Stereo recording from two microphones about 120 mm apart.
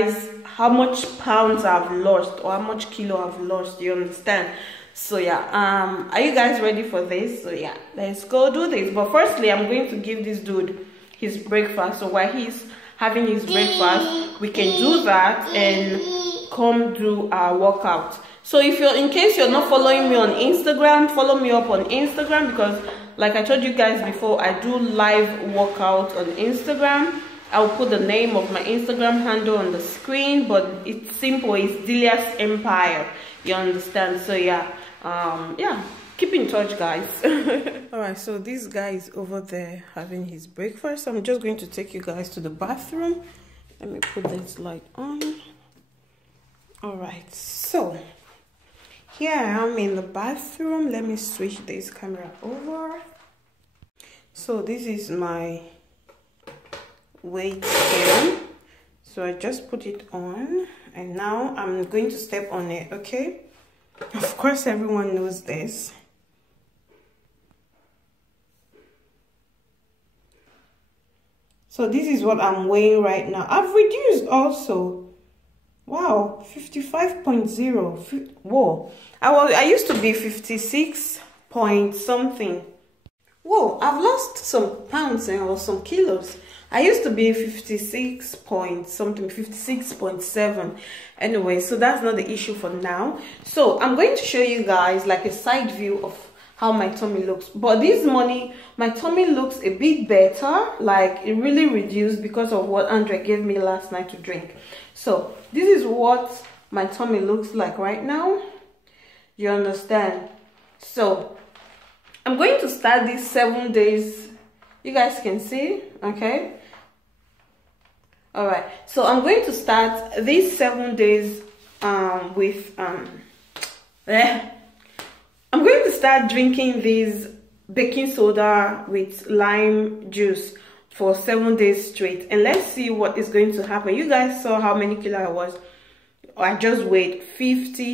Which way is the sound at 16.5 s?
10° left (ahead or behind).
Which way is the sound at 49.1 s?
10° left (ahead or behind).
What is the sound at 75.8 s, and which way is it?
A woman's voice, 5° left (ahead or behind).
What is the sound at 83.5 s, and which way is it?
A woman's voice, centre (ahead or behind).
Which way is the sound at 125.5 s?
10° left (ahead or behind).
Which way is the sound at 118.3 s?
5° left (ahead or behind).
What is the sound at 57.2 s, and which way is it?
A woman's voice, centre (ahead or behind).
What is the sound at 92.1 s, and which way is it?
A woman's voice, 10° left (ahead or behind).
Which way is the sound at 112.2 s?
5° left (ahead or behind).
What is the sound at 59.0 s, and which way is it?
A woman's voice, 5° left (ahead or behind).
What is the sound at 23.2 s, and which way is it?
Speech, 5° left (ahead or behind).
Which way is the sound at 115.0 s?
5° left (ahead or behind).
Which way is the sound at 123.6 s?
15° left (ahead or behind).